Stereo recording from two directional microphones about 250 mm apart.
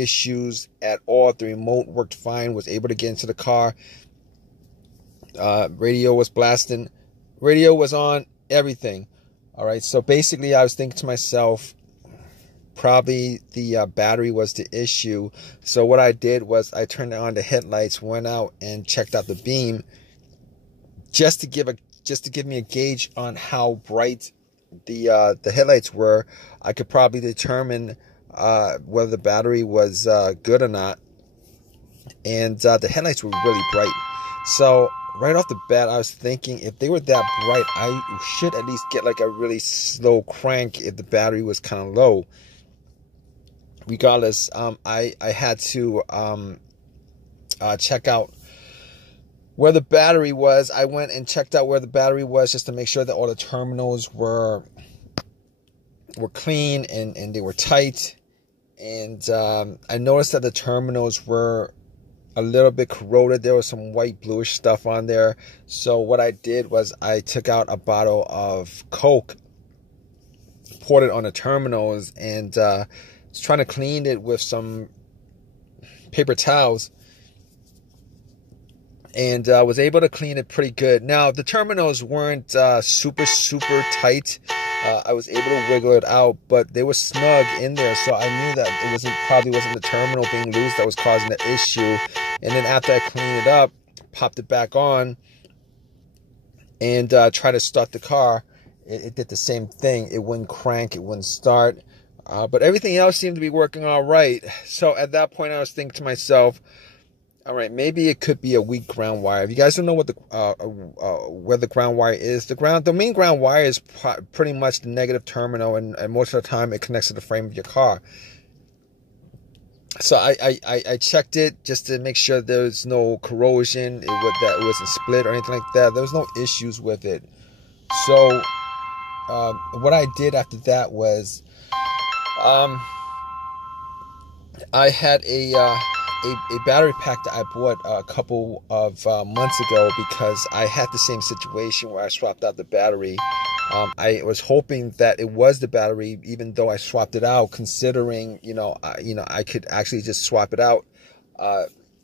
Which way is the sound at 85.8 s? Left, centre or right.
Left.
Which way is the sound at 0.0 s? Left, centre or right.
Left.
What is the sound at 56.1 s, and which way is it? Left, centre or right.
A man's voice, left.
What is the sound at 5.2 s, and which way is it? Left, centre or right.
Speech, left.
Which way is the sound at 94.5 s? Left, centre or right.
Left.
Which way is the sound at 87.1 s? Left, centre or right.
Centre.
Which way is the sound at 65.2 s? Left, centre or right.
Left.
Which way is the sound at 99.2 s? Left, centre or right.
Left.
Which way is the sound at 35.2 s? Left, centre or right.
Left.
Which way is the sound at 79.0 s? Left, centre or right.
Left.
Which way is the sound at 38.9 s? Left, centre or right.
Left.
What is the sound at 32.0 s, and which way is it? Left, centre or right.
Speech, left.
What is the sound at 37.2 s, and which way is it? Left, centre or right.
Speech, centre.